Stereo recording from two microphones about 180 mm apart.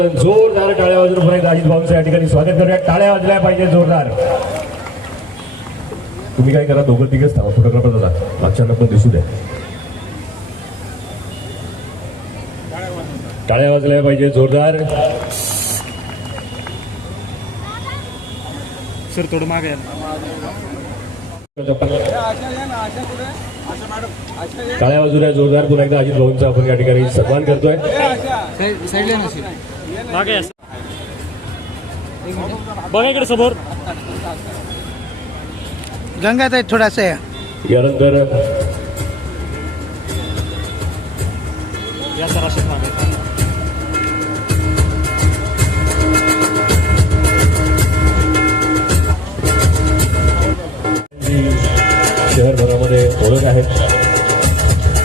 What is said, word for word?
जोरदार टाळ्या वाजवून पुन्हा एकदा अजित भाऊंचं या ठिकाणी स्वागत करूया. टाळ्या वाजल्या पाहिजे जोरदार. तुम्ही काय करा, दोघं तिघच थांबा, फोटोग्राफर दादा मागच्यांना पण दिसू द्या. टाळ्या वाजल्या पाहिजे जोरदार. सर थोडं मागे टाळ्या वाजवल्या जोरदार. पुन्हा एकदा अजित भाऊंचा आपण या ठिकाणी सन्मान करतोय. बघा इकडे समोर गंगात आहे थोडासा. यानंतर या सरासरी शहरभरामध्ये ओळख आहेत.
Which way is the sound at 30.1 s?
40° left (ahead or behind).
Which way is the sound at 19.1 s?
55° left (ahead or behind).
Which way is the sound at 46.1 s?
35° right (ahead or behind).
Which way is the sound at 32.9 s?
30° left (ahead or behind).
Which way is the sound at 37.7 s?
35° right (ahead or behind).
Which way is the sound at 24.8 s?
40° right (ahead or behind).